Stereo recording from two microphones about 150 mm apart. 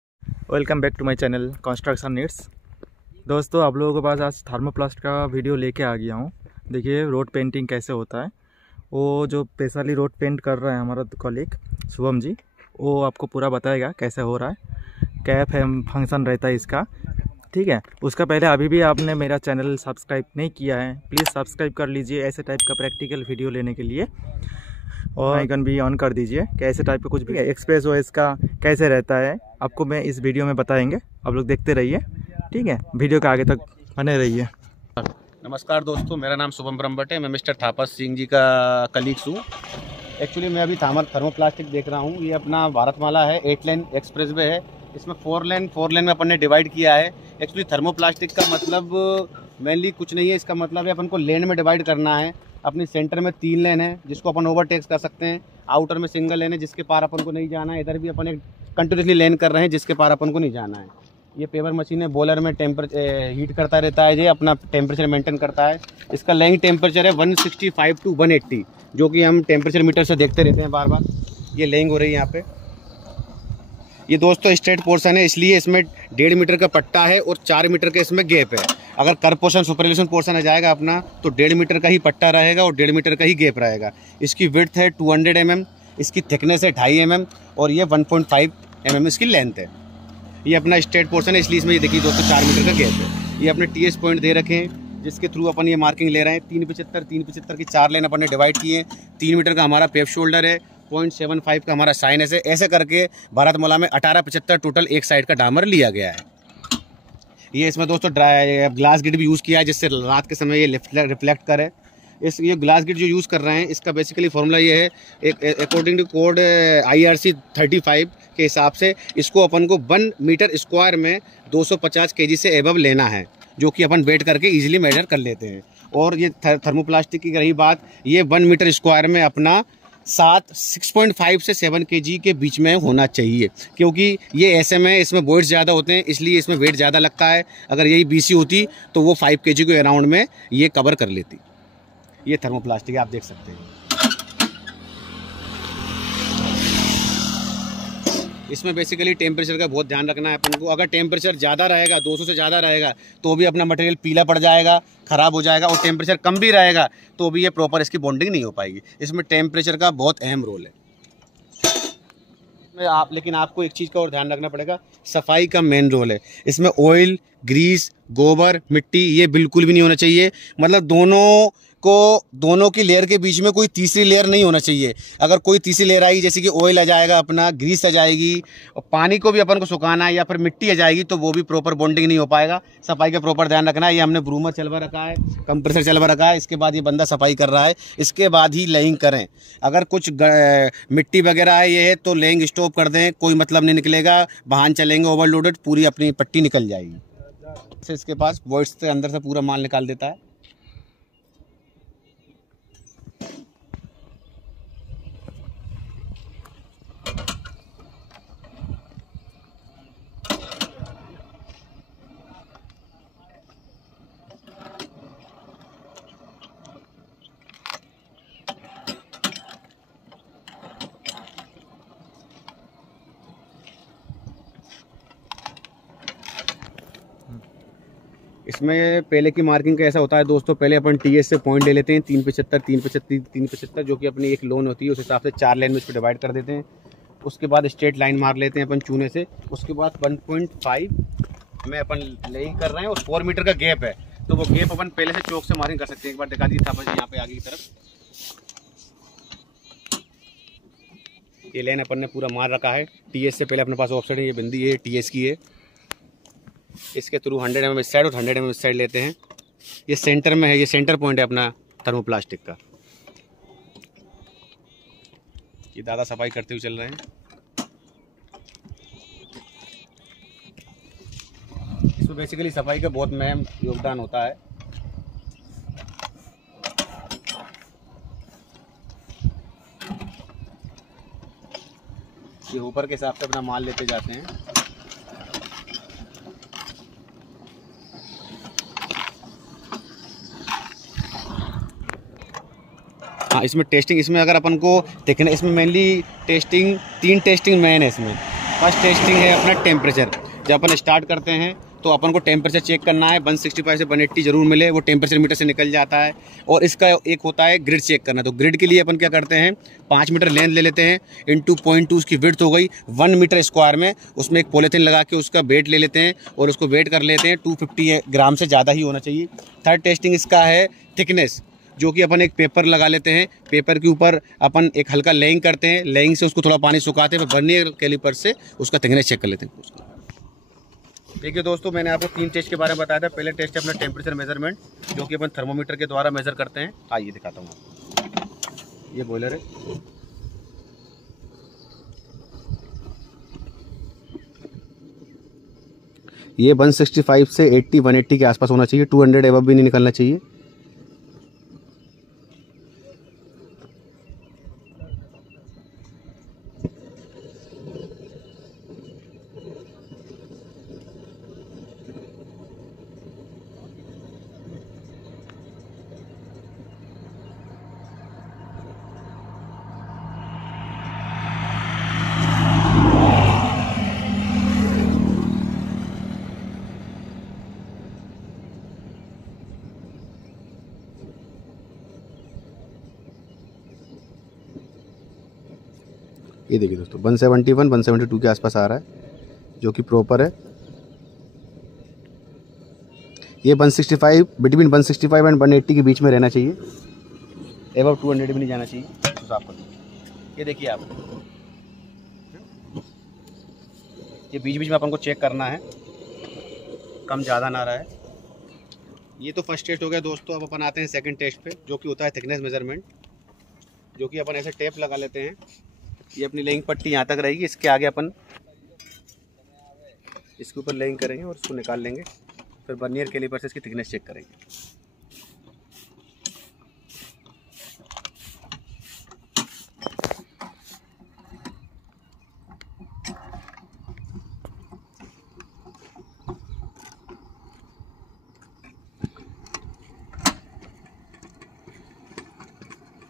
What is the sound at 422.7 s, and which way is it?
Speech, 10° left (ahead or behind).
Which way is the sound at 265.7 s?
90° right.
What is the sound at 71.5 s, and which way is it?
Speech, 85° right.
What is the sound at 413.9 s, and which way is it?
Speech, 70° right (ahead or behind).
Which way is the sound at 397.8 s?
30° left (ahead or behind).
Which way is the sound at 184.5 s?
85° right.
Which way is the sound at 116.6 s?
90° right.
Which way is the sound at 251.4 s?
75° right (ahead or behind).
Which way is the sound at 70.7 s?
50° right (ahead or behind).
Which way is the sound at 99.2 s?
85° right.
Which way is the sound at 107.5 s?
65° right (ahead or behind).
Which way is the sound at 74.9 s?
70° right (ahead or behind).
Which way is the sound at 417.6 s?
5° left (ahead or behind).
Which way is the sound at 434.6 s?
30° right (ahead or behind).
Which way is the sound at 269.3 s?
25° right (ahead or behind).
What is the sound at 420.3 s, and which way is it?
Speech, 20° left (ahead or behind).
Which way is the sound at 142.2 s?
80° right.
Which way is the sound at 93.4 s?
90° right.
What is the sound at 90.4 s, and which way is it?
Speech, 80° right.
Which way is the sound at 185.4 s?
70° right (ahead or behind).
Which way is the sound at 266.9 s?
25° right (ahead or behind).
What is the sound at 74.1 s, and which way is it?
Speech, 85° right.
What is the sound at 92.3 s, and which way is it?
Speech, 80° right.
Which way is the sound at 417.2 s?
10° right (ahead or behind).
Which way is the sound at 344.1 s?
25° right (ahead or behind).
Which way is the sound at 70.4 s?
35° right (ahead or behind).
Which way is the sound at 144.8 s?
35° right (ahead or behind).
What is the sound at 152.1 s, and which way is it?
Speech, 85° right.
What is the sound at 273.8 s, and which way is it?
Speech, 40° left (ahead or behind).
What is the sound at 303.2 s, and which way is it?
Speech, 90° right.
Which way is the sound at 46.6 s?
20° left (ahead or behind).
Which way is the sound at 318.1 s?
55° right (ahead or behind).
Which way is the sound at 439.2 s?
25° right (ahead or behind).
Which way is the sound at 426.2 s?
40° right (ahead or behind).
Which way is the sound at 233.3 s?
75° left (ahead or behind).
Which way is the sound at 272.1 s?
30° left (ahead or behind).